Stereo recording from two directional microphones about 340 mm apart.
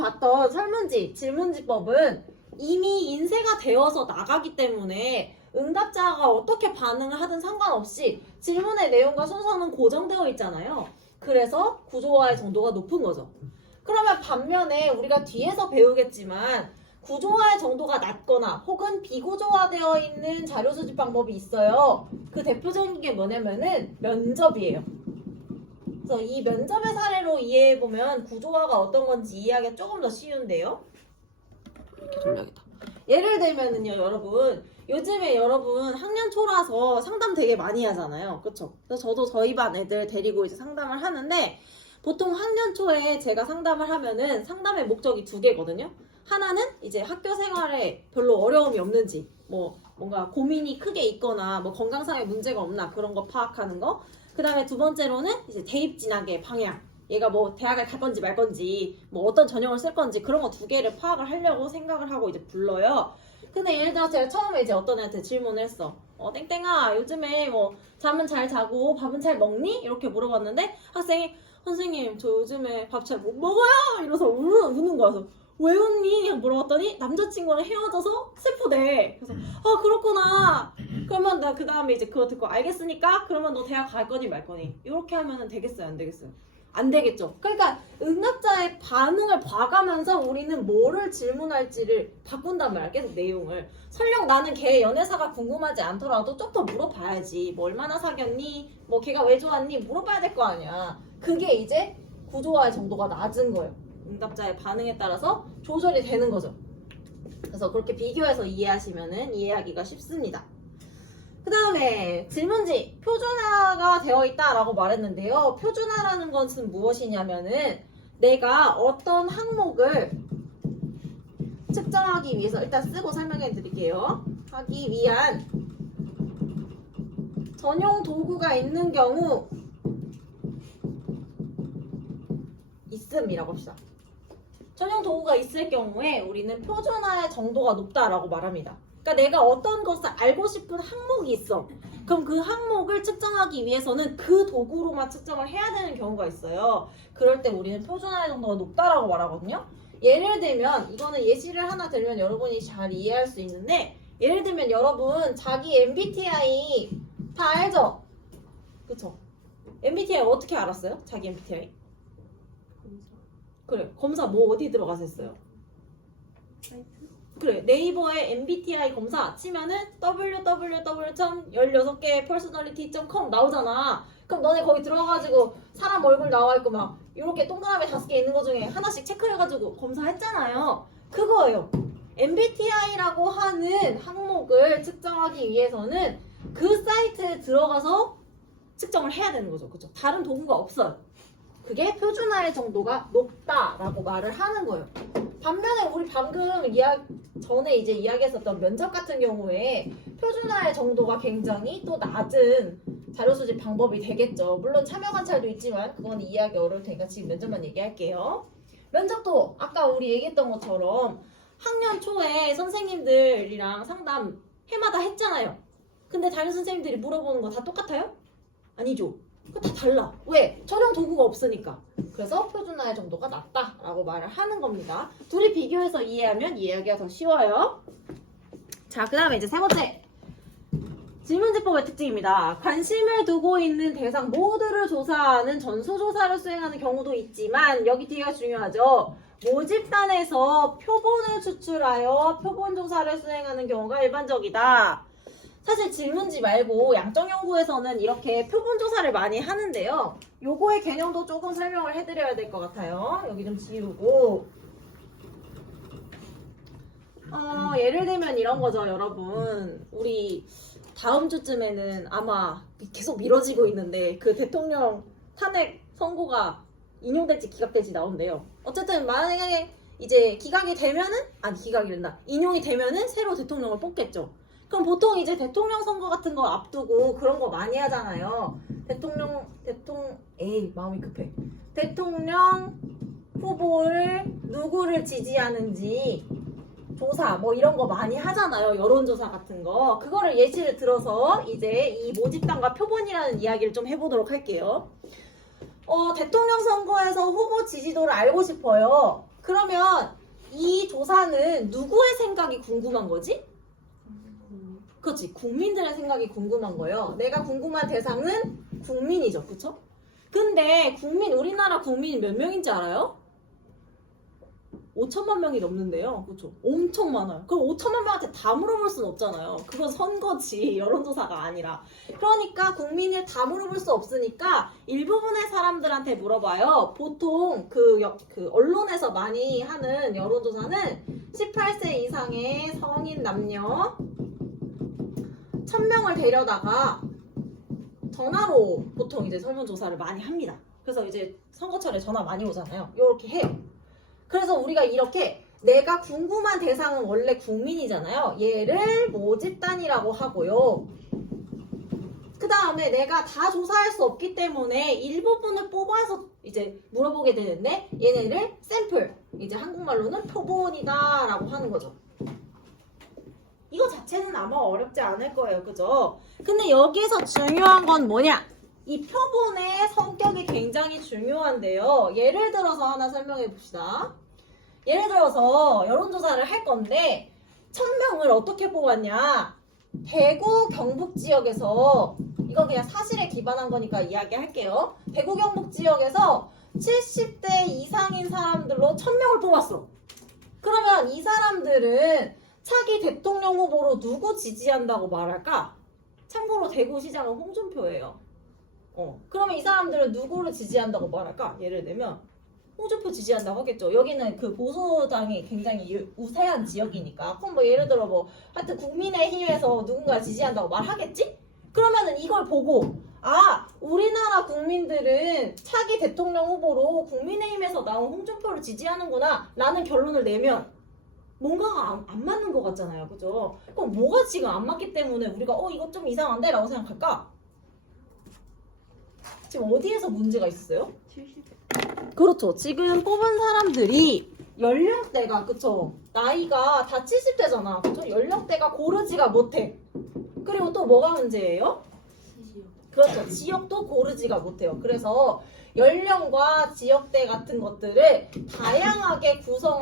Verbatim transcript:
봤던 설문지, 질문지법은 이미 인쇄가 되어서 나가기 때문에 응답자가 어떻게 반응을 하든 상관없이 질문의 내용과 순서는 고정되어 있잖아요. 그래서 구조화의 정도가 높은 거죠. 그러면 반면에 우리가 뒤에서 배우겠지만 구조화의 정도가 낮거나 혹은 비구조화되어 있는 자료 수집 방법이 있어요. 그 대표적인 게 뭐냐면은 면접이에요. 그래서 이 면접의 사례로 이해해보면 구조화가 어떤 건지 이해하기가 조금 더 쉬운데요. 이렇게 돌려야겠다. 예를 들면은요, 여러분. 요즘에 여러분 학년 초라서 상담 되게 많이 하잖아요. 그쵸? 그래서 저도 저희 반 애들 데리고 이제 상담을 하는데 보통 학년 초에 제가 상담을 하면은 상담의 목적이 두 개거든요. 하나는 이제 학교 생활에 별로 어려움이 없는지, 뭐 뭔가 고민이 크게 있거나 뭐 건강상의 문제가 없나 그런 거 파악하는 거. 그 다음에 두 번째로는 이제 대입 진학의 방향. 얘가 뭐 대학을 갈 건지 말 건지, 뭐 어떤 전형을 쓸 건지 그런 거 두 개를 파악을 하려고 생각을 하고 이제 불러요. 근데 예를 들어 제가 처음에 이제 어떤 애한테 질문을 했어. 어, 땡땡아, 요즘에 뭐 잠은 잘 자고 밥은 잘 먹니? 이렇게 물어봤는데 학생이 선생님, 저 요즘에 밥 잘 못 먹어요! 이러면서 우는 거야. 그래서 왜 웃니? 그냥 물어봤더니 남자친구랑 헤어져서 슬프대. 그래서 아, 그렇구나. 그러면 나 그 다음에 이제 그거 듣고 알겠으니까 그러면 너 대학 갈 거니 말 거니? 이렇게 하면은 되겠어요? 안 되겠어요? 안 되겠죠. 그러니까 응답자의 반응을 봐가면서 우리는 뭐를 질문할지를 바꾼단 말이야. 계속 내용을. 설령 나는 걔 연애사가 궁금하지 않더라도 좀 더 물어봐야지. 뭐 얼마나 사귀었니? 뭐 걔가 왜 좋았니? 물어봐야 될 거 아니야. 그게 이제 구조화의 정도가 낮은 거예요. 응답자의 반응에 따라서 조절이 되는 거죠. 그래서 그렇게 비교해서 이해하시면은 이해하기가 쉽습니다. 그 다음에 질문지 표준화가 되어 있다라고 말했는데요. 표준화라는 것은 무엇이냐면은 내가 어떤 항목을 측정하기 위해서 일단 쓰고 설명해 드릴게요. 하기 위한 전용 도구가 있는 경우 있음이라고 합시다. 전용 도구가 있을 경우에 우리는 표준화의 정도가 높다라고 말합니다. 그러니까 내가 어떤 것을 알고 싶은 항목이 있어. 그럼 그 항목을 측정하기 위해서는 그 도구로만 측정을 해야 되는 경우가 있어요. 그럴 때 우리는 표준화의 정도가 높다라고 말하거든요. 예를 들면 이거는 예시를 하나 들면 여러분이 잘 이해할 수 있는데, 예를 들면 여러분 자기 엠비티아이 다 알죠? 그쵸? 엠비티아이 어떻게 알았어요? 자기 엠비티아이? 그래, 검사 뭐 어디 들어가서 했어요? 사이트? 그래, 네이버에 엠비티아이 검사 치면은 더블유 더블유 더블유 점 열여섯 개 퍼스널리티 점 컴 나오잖아. 그럼 너네 거기 들어가가지고 사람 얼굴 나와있고 막 이렇게 동그라미 다섯 개 있는 거 중에 하나씩 체크해가지고 검사했잖아요. 그거예요. 엠비티아이라고 하는 항목을 측정하기 위해서는 그 사이트에 들어가서 측정을 해야 되는 거죠. 그쵸? 다른 도구가 없어요. 그게 표준화의 정도가 높다라고 말을 하는 거예요. 반면에 우리 방금 이야, 전에 이제 이야기했었던 면접 같은 경우에 표준화의 정도가 굉장히 또 낮은 자료 수집 방법이 되겠죠. 물론 참여 관찰도 있지만 그건 이해하기 어려울 테니까 지금 면접만 얘기할게요. 면접도 아까 우리 얘기했던 것처럼 학년 초에 선생님들이랑 상담 해마다 했잖아요. 근데 다른 선생님들이 물어보는 거 다 똑같아요? 아니죠. 그거 다 달라. 왜? 전용 도구가 없으니까. 그래서 표준화의 정도가 낮다라고 말을 하는 겁니다. 둘이 비교해서 이해하면 이해하기가 더 쉬워요. 자, 그 다음에 이제 세 번째. 질문지법의 특징입니다. 관심을 두고 있는 대상 모두를 조사하는 전수조사를 수행하는 경우도 있지만 여기 뒤가 중요하죠. 모집단에서 표본을 추출하여 표본조사를 수행하는 경우가 일반적이다. 사실 질문지 말고 양적연구에서는 이렇게 표본조사를 많이 하는데요. 요거의 개념도 조금 설명을 해드려야 될 것 같아요. 여기 좀 지우고 어, 예를 들면 이런 거죠, 여러분. 우리 다음 주쯤에는 아마 계속 미뤄지고 있는데 그 대통령 탄핵 선고가 인용될지 기각될지 나온대요. 어쨌든 만약에 이제 기각이 되면은 아니 기각이 된다. 인용이 되면은 새로 대통령을 뽑겠죠. 그럼 보통 이제 대통령 선거 같은 거 앞두고 그런 거 많이 하잖아요. 대통령 대통령 에이 마음이 급해. 대통령 후보를 누구를 지지하는지 조사 뭐 이런 거 많이 하잖아요. 여론조사 같은 거. 그거를 예시를 들어서 이제 이 모집단과 표본이라는 이야기를 좀 해보도록 할게요. 어, 대통령 선거에서 후보 지지도를 알고 싶어요. 그러면 이 조사는 누구의 생각이 궁금한 거지? 그렇지. 국민들의 생각이 궁금한 거예요. 내가 궁금한 대상은 국민이죠. 그쵸? 근데 국민, 우리나라 국민이 몇 명인지 알아요? 오천만 명이 넘는데요. 그렇죠? 엄청 많아요. 그럼 오천만 명한테 다 물어볼 수는 없잖아요. 그건 선거지. 여론조사가 아니라. 그러니까 국민을 다 물어볼 수 없으니까 일부분의 사람들한테 물어봐요. 보통 그, 여, 그 언론에서 많이 하는 여론조사는 십팔 세 이상의 성인 남녀 천 명을 데려다가 전화로 보통 이제 설문조사를 많이 합니다. 그래서 이제 선거철에 전화 많이 오잖아요. 이렇게 해요. 그래서 우리가 이렇게 내가 궁금한 대상은 원래 국민이잖아요. 얘를 모집단이라고 하고요. 그 다음에 내가 다 조사할 수 없기 때문에 일부분을 뽑아서 이제 물어보게 되는데 얘네를 샘플, 이제 한국말로는 표본이다 라고 하는 거죠. 이거 자체는 아마 어렵지 않을 거예요. 그죠? 근데 여기서 중요한 건 뭐냐? 이 표본의 성격이 굉장히 중요한데요. 예를 들어서 하나 설명해 봅시다. 예를 들어서 여론조사를 할 건데 천 명을 어떻게 뽑았냐? 대구 경북 지역에서 이건 그냥 사실에 기반한 거니까 이야기할게요. 대구 경북 지역에서 칠십 대 이상인 사람들로 천 명을 뽑았어. 그러면 이 사람들은 차기 대통령 후보로 누구 지지한다고 말할까? 참고로 대구시장은 홍준표예요. 어, 그러면 이 사람들은 누구를 지지한다고 말할까? 예를 들면 홍준표 지지한다고 하겠죠. 여기는 그 보수당이 굉장히 우세한 지역이니까. 그럼 뭐 예를 들어 뭐 하여튼 국민의힘에서 누군가 지지한다고 말하겠지? 그러면은 이걸 보고 아, 우리나라 국민들은 차기 대통령 후보로 국민의힘에서 나온 홍준표를 지지하는구나 라는 결론을 내면 뭔가가 안, 안 맞는 것 같잖아요. 그죠? 그럼 뭐가 지금 안 맞기 때문에 우리가 어 이거 좀 이상한데? 라고 생각할까? 지금 어디에서 문제가 있어요? 칠십 대. 그렇죠. 지금 뽑은 사람들이 연령대가 그쵸? 나이가 다 칠십 대잖아. 그쵸? 연령대가 고르지가 못해. 그리고 또 뭐가 문제예요? 지역. 그렇죠. 지역도 고르지가 못해요. 그래서 연령과 지역대 같은 것들을 다양하게 구성을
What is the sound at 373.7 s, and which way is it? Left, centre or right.
A woman's voice, centre.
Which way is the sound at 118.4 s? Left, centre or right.
Centre.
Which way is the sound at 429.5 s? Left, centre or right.
Centre.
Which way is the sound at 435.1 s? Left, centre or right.
Centre.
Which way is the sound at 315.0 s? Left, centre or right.
Centre.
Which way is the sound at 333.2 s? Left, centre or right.
Centre.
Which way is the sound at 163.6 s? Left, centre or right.
Centre.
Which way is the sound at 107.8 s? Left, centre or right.
Centre.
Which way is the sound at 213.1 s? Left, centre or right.
Centre.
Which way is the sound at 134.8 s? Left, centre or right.
Centre.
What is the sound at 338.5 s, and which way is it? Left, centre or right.
A child's voice, right.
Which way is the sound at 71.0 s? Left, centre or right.
Centre.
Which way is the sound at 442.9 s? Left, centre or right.
Centre.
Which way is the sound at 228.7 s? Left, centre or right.
Centre.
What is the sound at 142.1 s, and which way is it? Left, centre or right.
A woman's voice, centre.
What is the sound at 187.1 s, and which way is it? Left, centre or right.
A woman's voice, centre.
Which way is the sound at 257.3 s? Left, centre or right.
Centre.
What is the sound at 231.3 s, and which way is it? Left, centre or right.
A woman's voice, centre.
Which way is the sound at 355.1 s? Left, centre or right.
Centre.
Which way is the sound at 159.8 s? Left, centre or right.
Centre.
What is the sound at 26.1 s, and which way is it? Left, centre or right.
Speech, centre.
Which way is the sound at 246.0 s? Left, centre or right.
Centre.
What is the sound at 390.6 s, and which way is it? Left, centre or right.
A woman's voice, centre.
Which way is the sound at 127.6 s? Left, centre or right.
Centre.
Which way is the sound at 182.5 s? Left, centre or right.
Centre.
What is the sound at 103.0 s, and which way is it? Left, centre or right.
A woman's voice, centre.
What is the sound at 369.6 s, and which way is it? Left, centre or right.
A woman's voice, centre.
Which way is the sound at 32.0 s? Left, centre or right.
Centre.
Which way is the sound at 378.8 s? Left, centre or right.
Centre.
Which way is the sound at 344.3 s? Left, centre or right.
Centre.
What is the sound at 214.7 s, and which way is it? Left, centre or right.
A woman's voice, centre.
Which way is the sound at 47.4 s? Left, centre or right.
Centre.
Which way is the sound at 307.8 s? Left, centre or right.
Centre.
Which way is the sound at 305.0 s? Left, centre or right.
Centre.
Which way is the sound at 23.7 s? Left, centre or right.
Centre.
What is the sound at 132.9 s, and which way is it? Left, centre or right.
A woman's voice, centre.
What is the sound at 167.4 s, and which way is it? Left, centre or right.
A woman's voice, centre.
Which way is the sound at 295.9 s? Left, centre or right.
Centre.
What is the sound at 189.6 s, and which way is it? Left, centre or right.
A woman's voice, centre.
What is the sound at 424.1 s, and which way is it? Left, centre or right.
A woman's voice, centre.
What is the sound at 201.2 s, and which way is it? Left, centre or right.
A woman's voice, centre.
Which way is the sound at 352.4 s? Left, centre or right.
Centre.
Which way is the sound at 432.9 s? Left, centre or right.
Centre.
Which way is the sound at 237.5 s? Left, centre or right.
Centre.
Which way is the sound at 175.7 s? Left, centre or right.
Centre.